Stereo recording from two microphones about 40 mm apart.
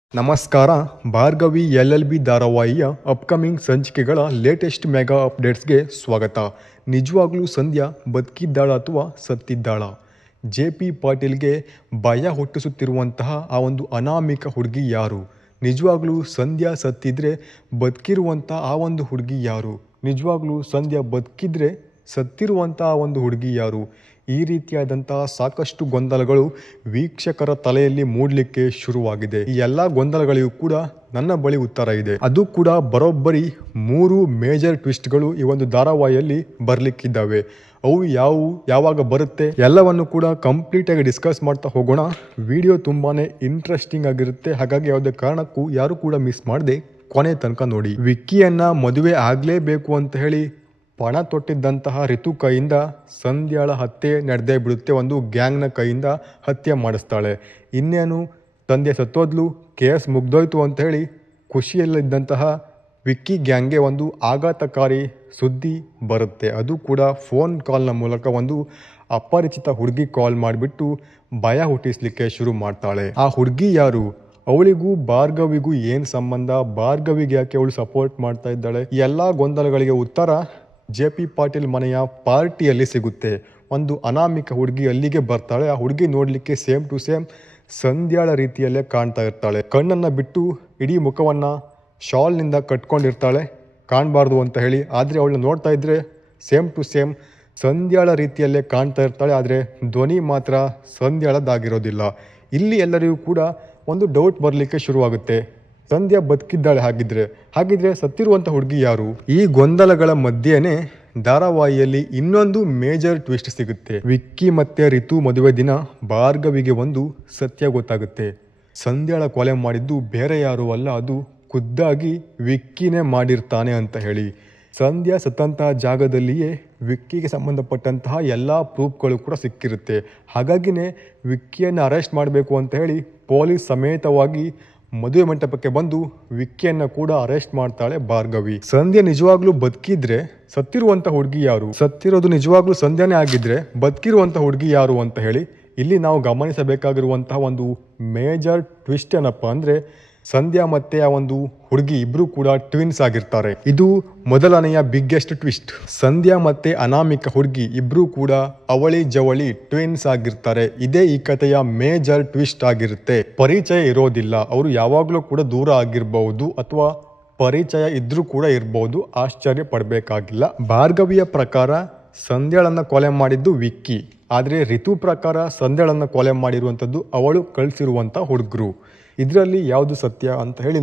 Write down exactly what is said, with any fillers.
ನಮಸ್ಕಾರ. Bhargavi L L B ಧಾರಾವಾಹಿಯ upcoming ಸಂಚಿಕೆಗಳ latest mega ಅಪ್ಡೇಟ್ಸ್ಗೆ ಸ್ವಾಗತ. ನಿಜವಾಗ್ಲೂ ಸಂಧ್ಯಾ ಬದುಕಿದ್ದಾಳ ಅಥವಾ ಸತ್ತಿದ್ದಾಳ? ಜೆ ಪಿ ಪಾಟೀಲ್ಗೆ ಭಯ ಹುಟ್ಟಿಸುತ್ತಿರುವಂತಹ ಆ ಒಂದು ಅನಾಮಿಕ ಹುಡುಗಿ ಯಾರು? ನಿಜವಾಗ್ಲೂ ಸಂಧ್ಯಾ ಸತ್ತಿದ್ರೆ ಬದುಕಿರುವಂಥ ಆ ಒಂದು ಹುಡುಗಿ ಯಾರು? ನಿಜವಾಗ್ಲೂ ಸಂಧ್ಯಾ ಬದುಕಿದ್ರೆ ಸತ್ತಿರುವಂಥ ಒಂದು ಹುಡುಗಿ ಯಾರು? ಈ ರೀತಿಯಾದಂತಹ ಸಾಕಷ್ಟು ಗೊಂದಲಗಳು ವೀಕ್ಷಕರ ತಲೆಯಲ್ಲಿ ಮೂಡಲಿಕ್ಕೆ ಶುರುವಾಗಿದೆ. ಈ ಎಲ್ಲ ಗೊಂದಲಗಳಿಗೂ ಕೂಡ ನನ್ನ ಬಳಿ ಉತ್ತರ ಇದೆ. ಅದು ಕೂಡ ಬರೋಬ್ಬರಿ ಮೂರು ಮೇಜರ್ ಟ್ವಿಸ್ಟ್ಗಳು ಈ ಒಂದು ಧಾರಾವಾಹಿಯಲ್ಲಿ ಬರ್ಲಿಕ್ಕಿದ್ದಾವೆ. ಅವು ಯಾವುವು, ಯಾವಾಗ ಬರುತ್ತೆ, ಎಲ್ಲವನ್ನು ಕೂಡ ಕಂಪ್ಲೀಟ್ ಆಗಿ ಡಿಸ್ಕಸ್ ಮಾಡ್ತಾ ಹೋಗೋಣ. ವಿಡಿಯೋ ತುಂಬಾನೇ ಇಂಟ್ರೆಸ್ಟಿಂಗ್ ಆಗಿರುತ್ತೆ. ಹಾಗಾಗಿ ಯಾವುದೇ ಕಾರಣಕ್ಕೂ ಯಾರು ಕೂಡ ಮಿಸ್ ಮಾಡದೆ ಕೊನೆ ತನಕ ನೋಡಿ. ವಿಕ್ಕಿಯನ್ನ ಮದುವೆ ಆಗ್ಲೇಬೇಕು ಅಂತ ಹೇಳಿ ಪಣ ತೊಟ್ಟಿದ್ದಂತಹ ರಿತು ಕೈಯಿಂದ ಸಂಧ್ಯಾಳ ಹತ್ಯೆ ನಡೆದೇ ಬಿಡುತ್ತೆ. ಒಂದು ಗ್ಯಾಂಗ್ನ ಕೈಯಿಂದ ಹತ್ಯೆ ಮಾಡಿಸ್ತಾಳೆ. ಇನ್ನೇನು ಸಂಧ್ಯಾ ಸತ್ತೋದ್ಲು, ಕೇಸ್ ಮುಗ್ದೋಯ್ತು ಅಂತ ಹೇಳಿ ಖುಷಿಯಲ್ಲಿದ್ದಂತಹ ವಿಕ್ಕಿ ಗ್ಯಾಂಗ್ಗೆ ಒಂದು ಆಘಾತಕಾರಿ ಸುದ್ದಿ ಬರುತ್ತೆ. ಅದು ಕೂಡ ಫೋನ್ ಕಾಲ್ನ ಮೂಲಕ ಒಂದು ಅಪರಿಚಿತ ಹುಡುಗಿ ಕಾಲ್ ಮಾಡಿಬಿಟ್ಟು ಭಯ ಹುಟ್ಟಿಸ್ಲಿಕ್ಕೆ ಶುರು ಮಾಡ್ತಾಳೆ. ಆ ಹುಡುಗಿ ಯಾರು? ಅವಳಿಗೂ ಭಾರ್ಗವಿಗೂ ಏನು ಸಂಬಂಧ? ಭಾರ್ಗವಿಗೆ ಯಾಕೆ ಅವಳು ಸಪೋರ್ಟ್ ಮಾಡ್ತಾ ಇದ್ದಾಳೆ? ಎಲ್ಲ ಗೊಂದಲಗಳಿಗೆ ಉತ್ತರ ಜೆ ಪಿ ಪಾಟೀಲ್ ಮನೆಯ ಪಾರ್ಟಿಯಲ್ಲಿ ಸಿಗುತ್ತೆ. ಒಂದು ಅನಾಮಿಕ ಹುಡುಗಿ ಅಲ್ಲಿಗೆ ಬರ್ತಾಳೆ. ಆ ಹುಡುಗಿ ನೋಡಲಿಕ್ಕೆ ಸೇಮ್ ಟು ಸೇಮ್ ಸಂಧ್ಯಾಳ ರೀತಿಯಲ್ಲೇ ಕಾಣ್ತಾ ಇರ್ತಾಳೆ. ಕಣ್ಣನ್ನು ಬಿಟ್ಟು ಇಡೀ ಮುಖವನ್ನು ಶಾಲ್ನಿಂದ ಕಟ್ಕೊಂಡಿರ್ತಾಳೆ, ಕಾಣಬಾರ್ದು ಅಂತ ಹೇಳಿ. ಆದರೆ ಅವಳನ್ನ ನೋಡ್ತಾ ಇದ್ರೆ ಸೇಮ್ ಟು ಸೇಮ್ ಸಂಧ್ಯಾಳ ರೀತಿಯಲ್ಲೇ ಕಾಣ್ತಾ ಇರ್ತಾಳೆ. ಆದರೆ ಧ್ವನಿ ಮಾತ್ರ ಸಂಧ್ಯಾಳದ್ದಾಗಿರೋದಿಲ್ಲ. ಇಲ್ಲಿ ಎಲ್ಲರಿಗೂ ಕೂಡ ಒಂದು ಡೌಟ್ ಬರಲಿಕ್ಕೆ ಶುರುವಾಗುತ್ತೆ. ಸಂಧ್ಯಾ ಬದುಕಿದ್ದಾಳೆ ಹಾಗಿದ್ರೆ ಹಾಗಿದ್ರೆ ಸತ್ತಿರುವಂಥ ಹುಡುಗಿ ಯಾರು? ಈ ಗೊಂದಲಗಳ ಮಧ್ಯೆನೇ ಧಾರಾವಾಹಿಯಲ್ಲಿ ಇನ್ನೊಂದು ಮೇಜರ್ ಟ್ವಿಸ್ಟ್ ಸಿಗುತ್ತೆ. ವಿಕ್ಕಿ ಮತ್ತೆ ರಿತು ಮದುವೆ ದಿನ ಭಾರ್ಗವಿಗೆ ಒಂದು ಸತ್ಯ ಗೊತ್ತಾಗುತ್ತೆ. ಸಂಧ್ಯಾಳ ಕೊಲೆ ಮಾಡಿದ್ದು ಬೇರೆ ಯಾರು ಅಲ್ಲ, ಅದು ಖುದ್ದಾಗಿ ವಿಕ್ಕಿನೇ ಮಾಡಿರ್ತಾನೆ ಅಂತ ಹೇಳಿ. ಸಂಧ್ಯಾ ಸತ್ತಂತಹ ಜಾಗದಲ್ಲಿಯೇ ವಿಕ್ಕಿಗೆ ಸಂಬಂಧಪಟ್ಟಂತಹ ಎಲ್ಲ ಪ್ರೂಫ್ಗಳು ಕೂಡ ಸಿಕ್ಕಿರುತ್ತೆ. ಹಾಗಾಗಿನೇ ವಿಕ್ಕಿಯನ್ನು ಅರೆಸ್ಟ್ ಮಾಡಬೇಕು ಅಂತ ಹೇಳಿ ಪೊಲೀಸ್ ಸಮೇತವಾಗಿ ಮದುವೆ ಮಂಟಪಕ್ಕೆ ಬಂದು ವಿಕ್ಕಿಯನ್ನು ಕೂಡ ಅರೆಸ್ಟ್ ಮಾಡ್ತಾಳೆ ಭಾರ್ಗವಿ. ಸಂಧ್ಯಾ ನಿಜವಾಗ್ಲೂ ಬದುಕಿದ್ರೆ ಸತ್ತಿರುವಂಥ ಹುಡುಗಿ ಯಾರು? ಸತ್ತಿರೋದು ನಿಜವಾಗ್ಲೂ ಸಂಧ್ಯಾನೇ ಆಗಿದ್ರೆ ಬದುಕಿರುವಂಥ ಹುಡುಗಿ ಯಾರು ಅಂತ ಹೇಳಿ ಇಲ್ಲಿ ನಾವು ಗಮನಿಸಬೇಕಾಗಿರುವಂತಹ ಒಂದು ಮೇಜರ್ ಟ್ವಿಸ್ಟ್ ಏನಪ್ಪ ಅಂದರೆ, ಸಂಧ್ಯಾ ಮತ್ತೆ ಆ ಒಂದು ಹುಡುಗಿ ಇಬ್ರು ಕೂಡ ಟ್ವಿನ್ಸ್ ಆಗಿರ್ತಾರೆ. ಇದು ಮೊದಲನೆಯ ಬಿಗ್ಗೆಸ್ಟ್ ಟ್ವಿಸ್ಟ್. ಸಂಧ್ಯಾ ಮತ್ತೆ ಅನಾಮಿಕ ಹುಡುಗಿ ಇಬ್ರು ಕೂಡ ಅವಳಿ ಜವಳಿ ಟ್ವಿನ್ಸ್ ಆಗಿರ್ತಾರೆ. ಇದೇ ಈ ಕಥೆಯ ಮೇಜರ್ ಟ್ವಿಸ್ಟ್ ಆಗಿರುತ್ತೆ. ಪರಿಚಯ ಇರೋದಿಲ್ಲ, ಅವರು ಯಾವಾಗಲೂ ಕೂಡ ದೂರ ಆಗಿರಬಹುದು ಅಥವಾ ಪರಿಚಯ ಇದ್ರೂ ಕೂಡ ಇರಬಹುದು. ಆಶ್ಚರ್ಯ ಪಡಬೇಕಾಗಿಲ್ಲ. ಭಾರ್ಗವಿಯ ಪ್ರಕಾರ ಸಂಧ್ಯಾಳನ್ನ ಕೊಲೆ ಮಾಡಿದ್ದು ವಿಕ್ಕಿ, ಆದರೆ ರಿತು ಪ್ರಕಾರ ಸಂಧ್ಯಾಳನ್ನ ಕೊಲೆ ಮಾಡಿರುವಂಥದ್ದು ಅವಳು ಕಳಿಸಿರುವಂಥ ಹುಡುಗರು. ಇದರಲ್ಲಿ ಯಾವುದು ಸತ್ಯ ಅಂತ ಹೇಳಿ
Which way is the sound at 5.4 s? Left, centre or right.
Left.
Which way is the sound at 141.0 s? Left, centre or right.
Right.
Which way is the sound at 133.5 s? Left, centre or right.
Right.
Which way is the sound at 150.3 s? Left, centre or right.
Left.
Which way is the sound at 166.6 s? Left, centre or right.
Right.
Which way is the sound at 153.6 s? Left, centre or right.
Right.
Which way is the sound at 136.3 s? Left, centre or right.
Right.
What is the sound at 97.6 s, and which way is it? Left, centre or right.
Speech, right.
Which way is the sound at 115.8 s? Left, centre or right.
Centre.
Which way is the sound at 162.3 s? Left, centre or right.
Centre.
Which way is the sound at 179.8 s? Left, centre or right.
Right.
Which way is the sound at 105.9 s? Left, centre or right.
Right.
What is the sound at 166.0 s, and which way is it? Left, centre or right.
A man's voice, right.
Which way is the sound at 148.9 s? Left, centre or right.
Right.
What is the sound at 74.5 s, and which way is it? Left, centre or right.
A man's voice, right.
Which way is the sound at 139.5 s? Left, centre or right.
Centre.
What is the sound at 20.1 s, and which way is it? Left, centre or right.
Speech, right.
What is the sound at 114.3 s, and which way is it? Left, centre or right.
A man's voice, right.